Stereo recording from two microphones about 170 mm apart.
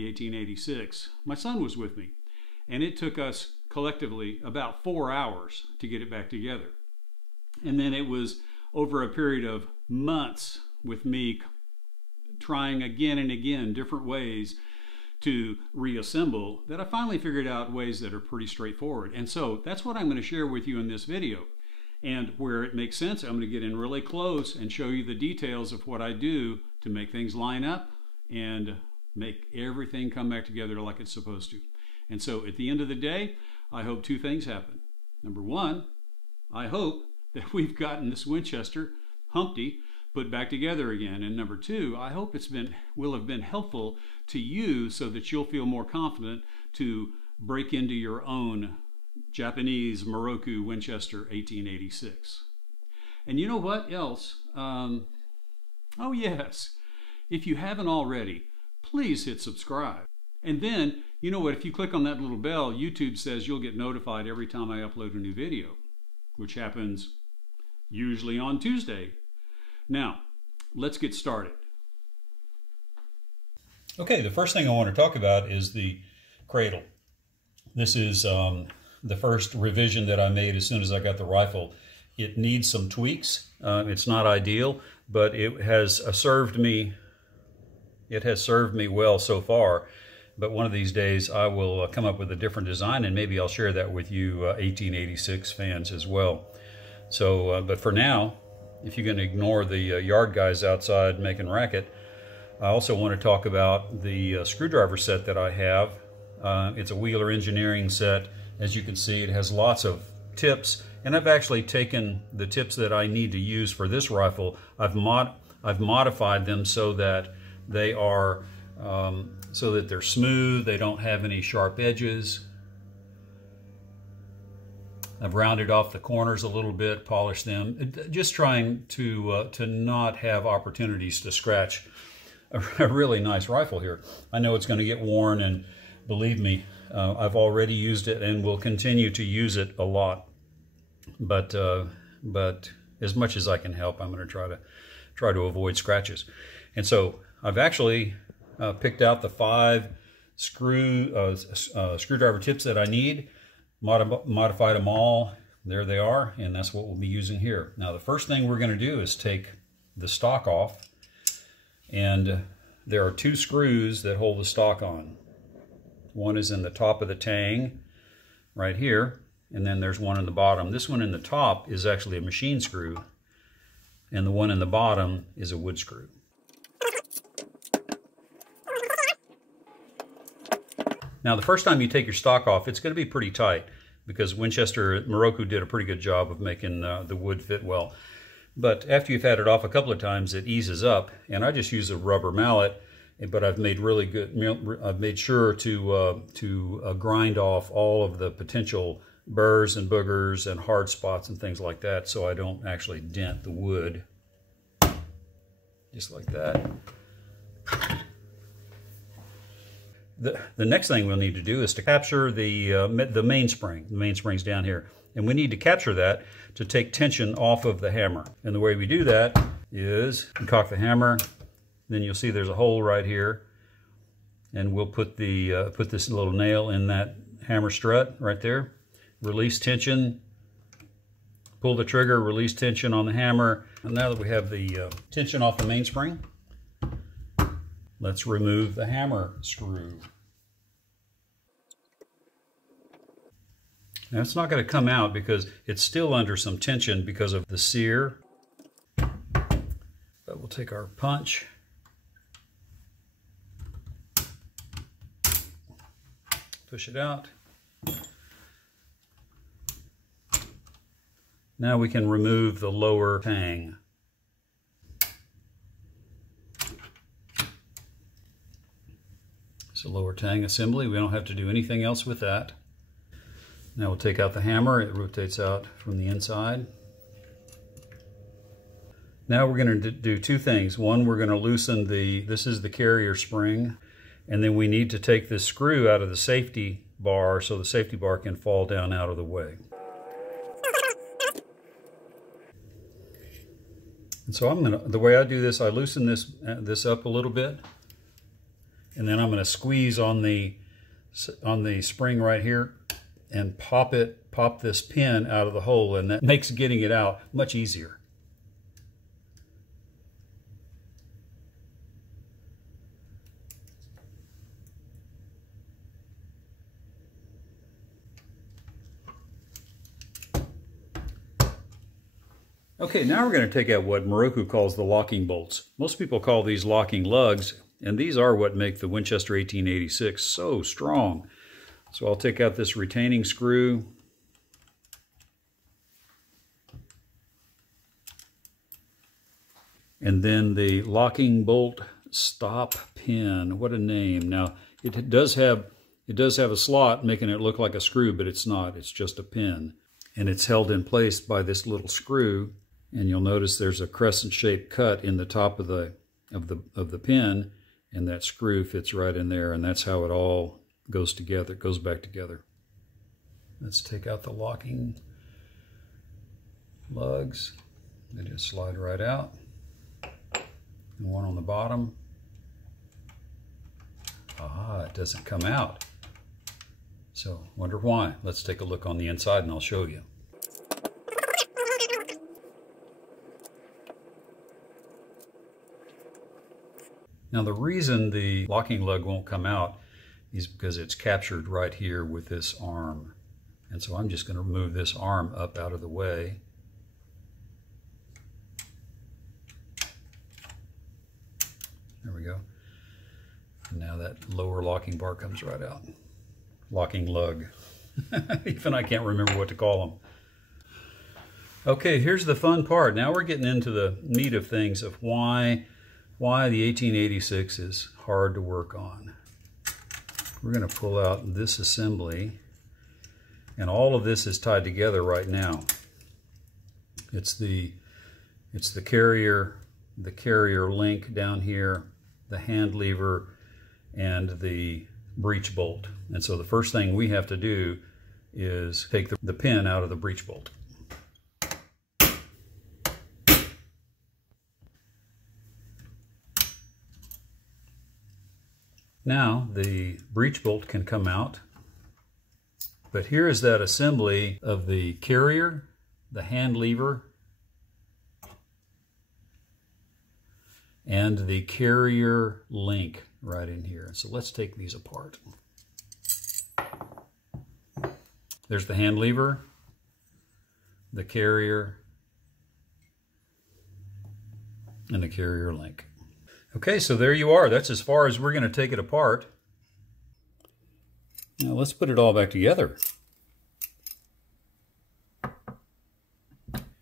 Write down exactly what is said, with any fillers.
eighteen eighty-six, my son was with me, and it took us collectively about four hours to get it back together. And then it was over a period of months with me trying again and again different ways to reassemble that I finally figured out ways that are pretty straightforward. And so that's what I'm going to share with you in this video. And where it makes sense, I'm going to get in really close and show you the details of what I do to make things line up and make everything come back together like it's supposed to. And so at the end of the day, I hope two things happen. Number one, I hope that we've gotten this Winchester Humpty put back together again. And number two, I hope it's been will have been helpful to you so that you'll feel more confident to break into your own Japanese Moroku Winchester eighteen eighty-six. And you know what else? Um, oh yes, if you haven't already, please hit subscribe. And then, you know what, if you click on that little bell, YouTube says you'll get notified every time I upload a new video, which happens usually on Tuesday. Now, let's get started. Okay, the first thing I want to talk about is the cradle. This is um, the first revision that I made as soon as I got the rifle. It needs some tweaks. Uh, it's not ideal, but it has uh, served me. It has served me well so far. But one of these days I will uh, come up with a different design, and maybe I'll share that with you uh, eighteen eighty-six fans as well. So, uh, but for now, if you can ignore the uh, yard guys outside making racket, I also want to talk about the uh, screwdriver set that I have. Uh, it's a Wheeler Engineering set. As you can see, it has lots of tips, and I've actually taken the tips that I need to use for this rifle. I've mod I've modified them so that they are um, so that they're smooth. They don't have any sharp edges. I've rounded off the corners a little bit, polished them, just trying to uh, to not have opportunities to scratch a, a really nice rifle here. I know it's going to get worn, and believe me, uh, I've already used it and will continue to use it a lot. But uh, but as much as I can help, I'm going to try to try to avoid scratches. And so I've actually uh, picked out the five screw uh, uh, screwdriver tips that I need. Mod modified them all. There they are, and that's what we'll be using here. Now the first thing we're going to do is take the stock off, and there are two screws that hold the stock on. One is in the top of the tang right here, and then there's one in the bottom. This one in the top is actually a machine screw, and the one in the bottom is a wood screw. Now, the first time you take your stock off, it's going to be pretty tight because Winchester Moroku did a pretty good job of making uh, the wood fit well. But after you've had it off a couple of times, it eases up, and I just use a rubber mallet. But I've made really good. I've made sure to uh, to uh, grind off all of the potential burrs and boogers and hard spots and things like that, so I don't actually dent the wood. Just like that. The, the next thing we'll need to do is to capture the, uh, the mainspring. The mainspring's down here. And we need to capture that to take tension off of the hammer. And the way we do that is we cock the hammer, then you'll see there's a hole right here. And we'll put, the, uh, put this little nail in that hammer strut right there. Release tension, pull the trigger, release tension on the hammer. And now that we have the uh, tension off the mainspring, let's remove the hammer screw. Now it's not going to come out because it's still under some tension because of the sear. But we'll take our punch. Push it out. Now we can remove the lower tang. It's a lower tang assembly. We don't have to do anything else with that. Now we'll take out the hammer. It rotates out from the inside. Now we're going to do two things. One, we're going to loosen the, this is the carrier spring, and then we need to take this screw out of the safety bar so the safety bar can fall down out of the way. And so I'm going to, the way I do this, I loosen this, this up a little bit, and then I'm going to squeeze on the, on the spring right here and pop it, pop this pin out of the hole, and that makes getting it out much easier. Okay, now we're going to take out what Miroku calls the locking bolts. Most people call these locking lugs, and these are what make the Winchester eighteen eighty-six so strong. So I'll take out this retaining screw. And then the locking bolt stop pin. What a name. Now, it does have, it does have a slot making it look like a screw, but it's not. It's just a pin. And it's held in place by this little screw. And you'll notice there's a crescent-shaped cut in the top of the, of the, of the pin, and that screw fits right in there, and that's how it all goes together, it goes back together. Let's take out the locking lugs. They just slide right out. And one on the bottom. Ah, it doesn't come out. So, wonder why. Let's take a look on the inside and I'll show you. Now the reason the locking lug won't come out is because it's captured right here with this arm. And so I'm just going to move this arm up out of the way. There we go. And now that lower locking bar comes right out. Locking lug. Even I can't remember what to call them. Okay, here's the fun part. Now we're getting into the meat of things of why why the eighteen eighty-six is hard to work on. We're going to pull out this assembly, and all of this is tied together right now. It's the it's the carrier, the carrier link down here, the hand lever, and the breech bolt. And so the first thing we have to do is take the, the pin out of the breech bolt. Now the breech bolt can come out, but here is that assembly of the carrier, the hand lever, and the carrier link right in here. So let's take these apart. There's the hand lever, the carrier, and the carrier link. Okay, so there you are. That's as far as we're going to take it apart. Now let's put it all back together.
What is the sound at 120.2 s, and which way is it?
Speech, 50° left (ahead or behind).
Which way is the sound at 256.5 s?
5° right (ahead or behind).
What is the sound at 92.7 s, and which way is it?
Speech, 5° left (ahead or behind).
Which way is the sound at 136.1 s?
35° right (ahead or behind).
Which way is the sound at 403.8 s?
5° right (ahead or behind).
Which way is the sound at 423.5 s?
15° left (ahead or behind).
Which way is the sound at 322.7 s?
25° left (ahead or behind).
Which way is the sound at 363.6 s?
40° left (ahead or behind).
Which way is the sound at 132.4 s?
Centre (ahead or behind).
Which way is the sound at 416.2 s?
10° left (ahead or behind).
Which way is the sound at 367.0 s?
40° left (ahead or behind).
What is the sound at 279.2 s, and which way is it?
Speech, 15° left (ahead or behind).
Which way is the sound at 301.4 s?
50° left (ahead or behind).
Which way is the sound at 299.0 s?
45° left (ahead or behind).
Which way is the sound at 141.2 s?
5° right (ahead or behind).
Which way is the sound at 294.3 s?
25° left (ahead or behind).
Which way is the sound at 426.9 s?
20° left (ahead or behind).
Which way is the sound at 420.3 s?
10° left (ahead or behind).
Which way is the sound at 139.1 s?
5° right (ahead or behind).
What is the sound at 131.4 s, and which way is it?
Speech, 30° left (ahead or behind).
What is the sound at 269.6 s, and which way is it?
Speech, 35° left (ahead or behind).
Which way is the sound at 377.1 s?
35° left (ahead or behind).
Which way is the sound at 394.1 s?
5° right (ahead or behind).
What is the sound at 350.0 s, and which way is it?
Speech, 10° left (ahead or behind).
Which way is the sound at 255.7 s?
20° right (ahead or behind).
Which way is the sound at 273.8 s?
20° left (ahead or behind).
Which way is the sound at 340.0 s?
15° left (ahead or behind).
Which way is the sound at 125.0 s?
60° left (ahead or behind).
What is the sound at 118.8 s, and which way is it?
Speech, 25° left (ahead or behind).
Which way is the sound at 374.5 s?
35° left (ahead or behind).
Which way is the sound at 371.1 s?
35° left (ahead or behind).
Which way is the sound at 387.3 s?
20° left (ahead or behind).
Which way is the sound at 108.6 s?
25° right (ahead or behind).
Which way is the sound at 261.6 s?
15° left (ahead or behind).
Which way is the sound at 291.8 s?
Centre (ahead or behind).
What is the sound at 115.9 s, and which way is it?
Speech, 5° right (ahead or behind).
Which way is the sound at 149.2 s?
45° left (ahead or behind).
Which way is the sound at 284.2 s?
10° left (ahead or behind).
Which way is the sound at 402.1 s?
5° right (ahead or behind).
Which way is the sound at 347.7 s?
30° left (ahead or behind).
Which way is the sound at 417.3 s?
10° left (ahead or behind).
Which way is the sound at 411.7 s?
5° left (ahead or behind).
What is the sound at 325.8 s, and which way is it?
Speech, 5° left (ahead or behind).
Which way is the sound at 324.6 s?
20° left (ahead or behind).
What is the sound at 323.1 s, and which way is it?
Speech, 15° left (ahead or behind).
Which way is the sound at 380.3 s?
Centre (ahead or behind).